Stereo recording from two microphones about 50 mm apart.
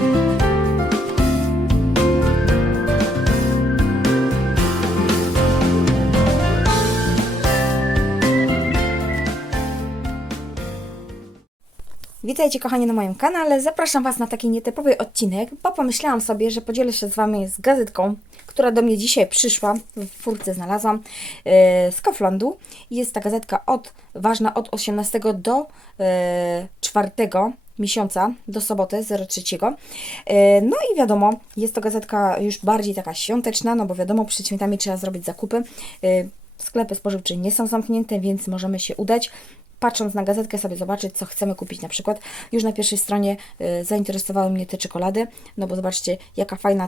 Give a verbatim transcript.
Witajcie kochani na moim kanale, zapraszam Was na taki nietypowy odcinek, bo pomyślałam sobie, że podzielę się z Wami z gazetką, która do mnie dzisiaj przyszła, w furtce znalazłam, yy, z Kauflandu. Jest ta gazetka od, ważna od osiemnastego do yy, czwartego miesiąca, do soboty zero trzeciego. Yy, no i wiadomo, jest to gazetka już bardziej taka świąteczna, no bo wiadomo, przed świętami trzeba zrobić zakupy. Yy, sklepy spożywcze nie są zamknięte, więc możemy się udać, patrząc na gazetkę, sobie zobaczyć, co chcemy kupić. Na przykład już na pierwszej stronie y, zainteresowały mnie te czekolady, no bo zobaczcie, jaka fajna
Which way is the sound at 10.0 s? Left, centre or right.
Centre.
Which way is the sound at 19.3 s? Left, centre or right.
Centre.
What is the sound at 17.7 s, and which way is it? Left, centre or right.
Speech, centre.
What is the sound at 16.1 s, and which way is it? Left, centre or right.
Speech, centre.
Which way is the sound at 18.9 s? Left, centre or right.
Centre.